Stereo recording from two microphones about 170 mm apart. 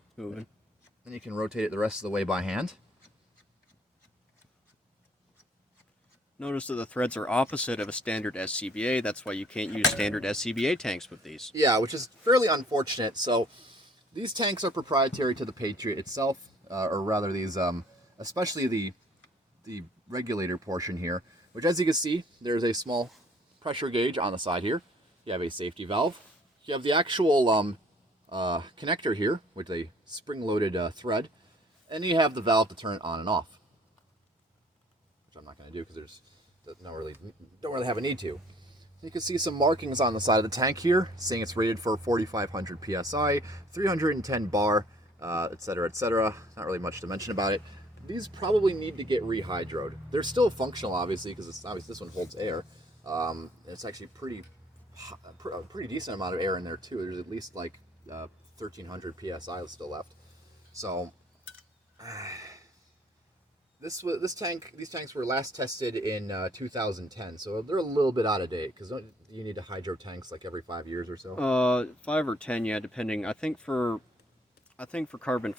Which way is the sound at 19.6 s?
20° right (ahead or behind).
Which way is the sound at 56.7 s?
25° right (ahead or behind).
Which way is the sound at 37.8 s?
25° right (ahead or behind).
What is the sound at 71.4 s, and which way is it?
Speech, 5° left (ahead or behind).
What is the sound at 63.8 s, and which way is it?
Speech, 20° right (ahead or behind).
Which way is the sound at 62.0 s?
20° right (ahead or behind).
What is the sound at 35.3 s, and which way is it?
Speech, 25° right (ahead or behind).